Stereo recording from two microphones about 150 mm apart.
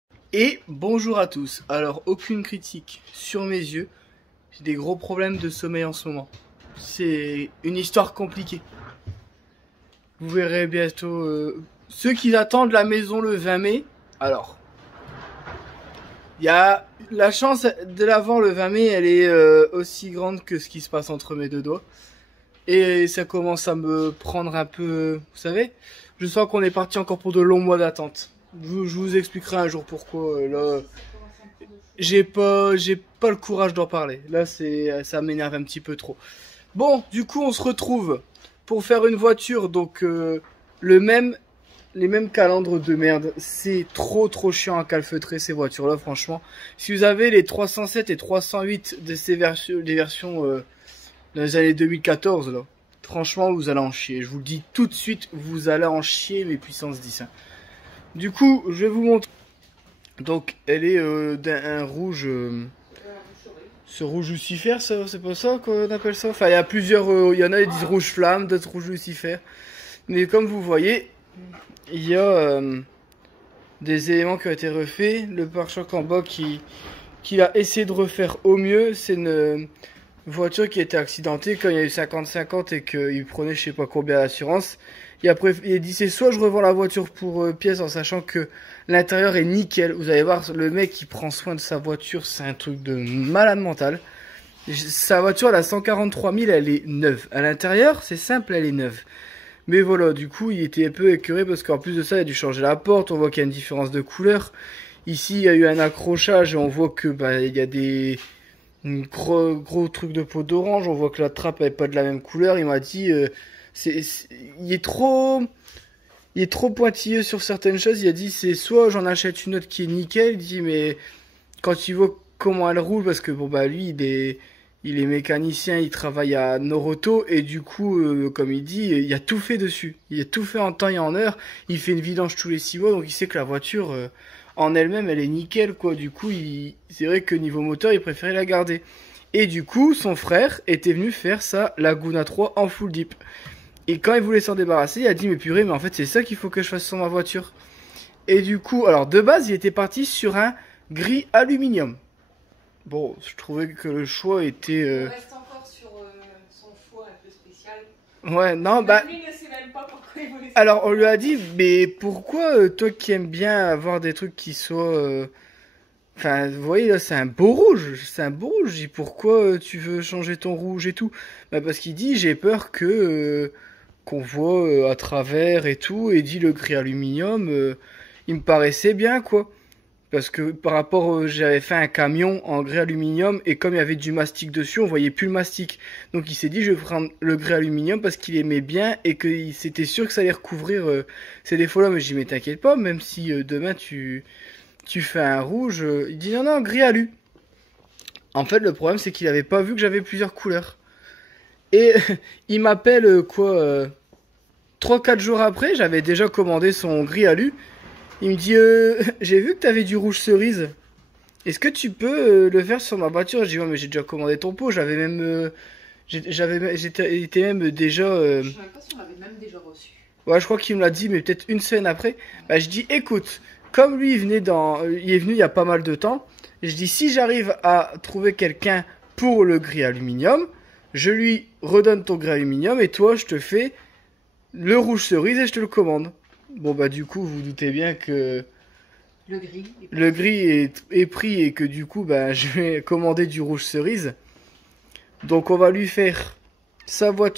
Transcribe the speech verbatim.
Et bonjour à tous. Alors aucune critique sur mes yeux, j'ai des gros problèmes de sommeil en ce moment. C'est une histoire compliquée. Vous verrez bientôt euh, ceux qui attendent la maison le vingt mai. Alors, il y a la chance de l'avoir le vingt mai, elle est euh, aussi grande que ce qui se passe entre mes deux doigts. Et ça commence à me prendre un peu, vous savez, je sens qu'on est parti encore pour de longs mois d'attente. Je vous expliquerai un jour pourquoi. Là, j'ai pas, j'ai pas le courage d'en parler. Là, c'est, ça m'énerve un petit peu trop. Bon, du coup, on se retrouve pour faire une voiture. Donc, euh, le même, les mêmes calandres de merde. C'est trop, trop chiant à calfeutrer ces voitures-là, franchement. Si vous avez les trois cent sept et trois cent huit de ces versions, des versions euh, dans les années deux mille quatorze, là, franchement, vous allez en chier. Je vous le dis tout de suite, vous allez en chier, mes puissances dix. Hein. Du coup, je vais vous montrer. Donc, elle est euh, d'un rouge. Euh, ce rouge Lucifer, ça, c'est pas ça qu'on appelle ça. Enfin, il y a plusieurs. Euh, il y en a qui disent rouge flamme, d'autres rouge Lucifer. Mais comme vous voyez, il y a euh, des éléments qui ont été refaits. Le pare-choc en bas qui qu'il a essayé de refaire au mieux. C'est une voiture qui a été accidentée quand il y a eu cinquante cinquante et qu'il prenait je sais pas combien d'assurance. Et après, il a dit c'est soit je revends la voiture pour euh, pièces en sachant que l'intérieur est nickel. Vous allez voir, le mec qui prend soin de sa voiture, c'est un truc de malade mental. Sa voiture, elle a cent quarante-trois mille, elle est neuve. À l'intérieur, c'est simple, elle est neuve. Mais voilà, du coup, il était un peu écœuré parce qu'en plus de ça, il a dû changer la porte. On voit qu'il y a une différence de couleur. Ici, il y a eu un accrochage et on voit que bah, il y a des gros, gros trucs de peau d'orange. On voit que la trappe n'est pas de la même couleur. Il m'a dit... Euh, C'est, c'est, il est trop, il est trop pointilleux sur certaines choses. Il a dit c'est soit j'en achète une autre qui est nickel. Il dit mais quand il voit comment elle roule parce que bon bah lui il est, il est mécanicien, il travaille à Noroto et du coup euh, comme il dit il a tout fait dessus. Il a tout fait en temps et en heure. Il fait une vidange tous les six mois donc il sait que la voiture euh, en elle-même elle est nickel quoi. Du coup il, c'est vrai que niveau moteur il préférait la garder. Et du coup son frère était venu faire sa Laguna trois en full dip. Et quand il voulait s'en débarrasser, il a dit mais purée, mais en fait c'est ça qu'il faut que je fasse sur ma voiture. Et du coup, alors de base, il était parti sur un gris aluminium. Bon, je trouvais que le choix était... Euh... On reste encore sur euh, son choix un peu spécial. Ouais, non, bah... Lui ne sait même pas pourquoi il voulait... Alors on lui a dit, mais pourquoi euh, toi qui aimes bien avoir des trucs qui soient... Euh... Enfin, vous voyez, là, c'est un beau rouge. C'est un beau rouge. Je dis, pourquoi euh, tu veux changer ton rouge et tout? Bah, parce qu'il dit, j'ai peur que... Euh... qu'on voit euh, à travers et tout, et dit le gris aluminium, euh, il me paraissait bien quoi, parce que par rapport, euh, j'avais fait un camion en gris aluminium, et comme il y avait du mastic dessus, on voyait plus le mastic, donc il s'est dit je vais prendre le gris aluminium parce qu'il aimait bien, et qu'il s'était sûr que ça allait recouvrir euh, ces défauts là, mais j'ai dit mais t'inquiète pas, même si euh, demain tu, tu fais un rouge, euh, il dit non non, gris alu. En fait le problème c'est qu'il avait pas vu que j'avais plusieurs couleurs. Et il m'appelle quoi euh, trois quatre jours après, j'avais déjà commandé son gris alu. Il me dit euh, j'ai vu que tu avais du rouge cerise. Est-ce que tu peux euh, le faire sur ma voiture? Je dis ouais mais j'ai déjà commandé ton pot, j'avais même euh, j'avais j'étais même déjà euh... je sais même pas si on l'avait même déjà reçu. Ouais, je crois qu'il me l'a dit mais peut-être une semaine après. Bah je dis écoute, comme lui il venait dans il est venu il y a pas mal de temps, je dis si j'arrive à trouver quelqu'un pour le gris aluminium, je lui redonne ton gris aluminium et toi je te fais le rouge cerise et je te le commande. Bon bah du coup vous, vous doutez bien que le gris est, le gris est, est pris et que du coup bah je vais commander du rouge cerise. Donc on va lui faire sa voiture.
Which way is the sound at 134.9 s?
5° left (ahead or behind).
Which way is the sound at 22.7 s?
5° left (ahead or behind).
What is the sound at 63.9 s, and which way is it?
Speech, 45° left (ahead or behind).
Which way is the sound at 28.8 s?
5° left (ahead or behind).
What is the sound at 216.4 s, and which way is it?
Speech, 25° left (ahead or behind).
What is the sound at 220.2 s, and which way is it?
Speech, 15° left (ahead or behind).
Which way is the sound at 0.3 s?
Centre (ahead or behind).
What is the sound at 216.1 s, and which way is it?
Speech, 40° left (ahead or behind).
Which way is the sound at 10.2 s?
10° left (ahead or behind).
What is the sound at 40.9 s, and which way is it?
Speech, 5° left (ahead or behind).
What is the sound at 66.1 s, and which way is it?
Speech, 20° left (ahead or behind).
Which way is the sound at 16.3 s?
Centre (ahead or behind).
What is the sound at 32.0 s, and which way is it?
Speech, centre (ahead or behind).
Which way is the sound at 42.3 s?
25° left (ahead or behind).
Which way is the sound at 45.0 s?
20° left (ahead or behind).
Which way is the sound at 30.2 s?
15° left (ahead or behind).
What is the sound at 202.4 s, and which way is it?
Speech, 30° left (ahead or behind).